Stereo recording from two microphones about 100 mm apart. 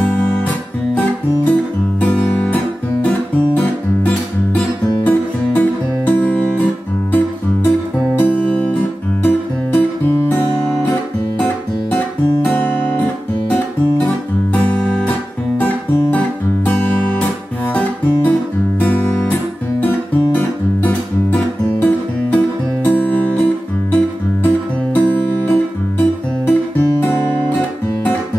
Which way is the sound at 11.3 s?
20° left (ahead or behind).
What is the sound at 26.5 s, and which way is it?
Guitar, 20° left (ahead or behind).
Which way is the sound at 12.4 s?
20° left (ahead or behind).